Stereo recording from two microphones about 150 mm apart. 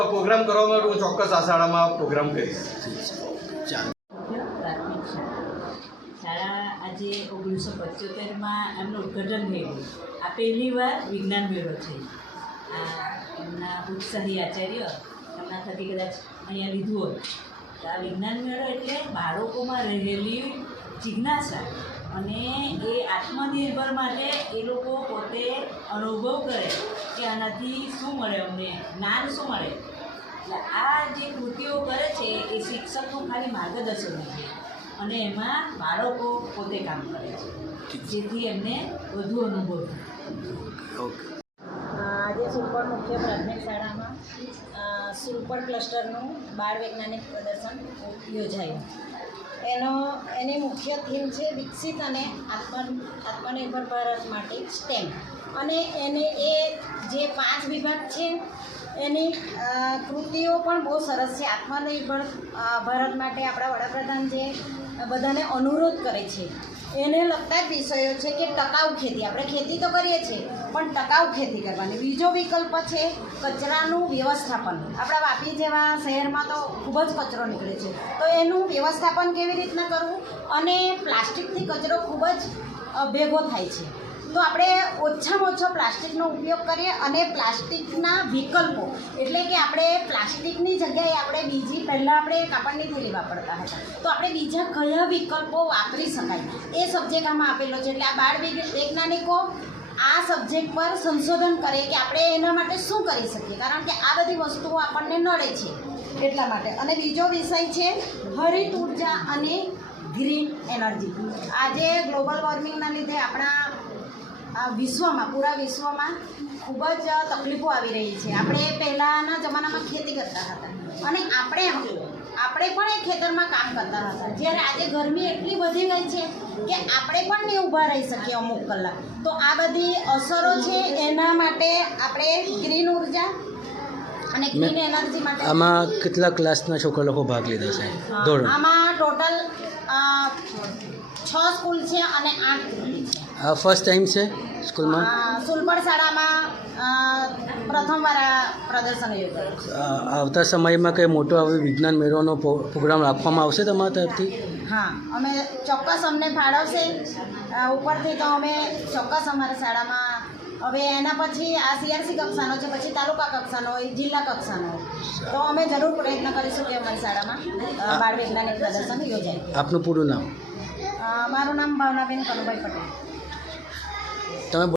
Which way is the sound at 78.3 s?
20° left (ahead or behind).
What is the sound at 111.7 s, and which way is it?
A woman's voice, 20° left (ahead or behind).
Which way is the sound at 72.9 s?
20° left (ahead or behind).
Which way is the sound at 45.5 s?
30° left (ahead or behind).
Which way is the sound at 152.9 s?
15° left (ahead or behind).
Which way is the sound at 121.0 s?
20° left (ahead or behind).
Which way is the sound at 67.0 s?
20° left (ahead or behind).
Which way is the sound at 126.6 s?
30° left (ahead or behind).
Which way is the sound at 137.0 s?
10° left (ahead or behind).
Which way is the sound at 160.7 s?
25° left (ahead or behind).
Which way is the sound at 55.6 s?
25° left (ahead or behind).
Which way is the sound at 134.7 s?
25° left (ahead or behind).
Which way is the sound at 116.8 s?
20° left (ahead or behind).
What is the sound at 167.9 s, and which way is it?
A woman's voice, 25° left (ahead or behind).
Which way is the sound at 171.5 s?
20° left (ahead or behind).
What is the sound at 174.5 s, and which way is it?
A woman's voice, 25° left (ahead or behind).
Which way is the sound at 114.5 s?
20° left (ahead or behind).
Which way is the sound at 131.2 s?
30° left (ahead or behind).